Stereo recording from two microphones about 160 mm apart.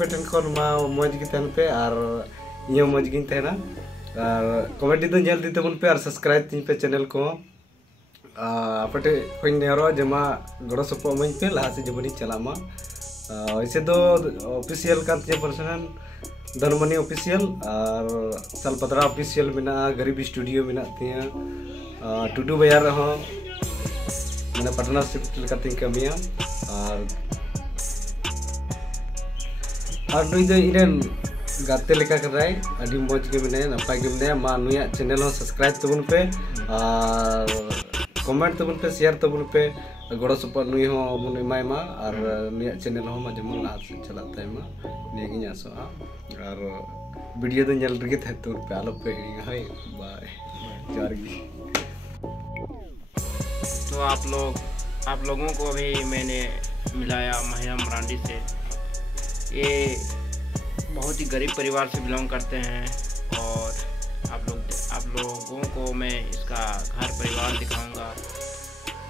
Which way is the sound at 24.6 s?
10° right (ahead or behind).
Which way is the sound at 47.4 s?
20° right (ahead or behind).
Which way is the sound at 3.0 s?
15° right (ahead or behind).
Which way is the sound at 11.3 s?
20° right (ahead or behind).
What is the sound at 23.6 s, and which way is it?
Music, 5° left (ahead or behind).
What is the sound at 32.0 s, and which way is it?
Speech, 20° right (ahead or behind).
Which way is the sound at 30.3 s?
15° right (ahead or behind).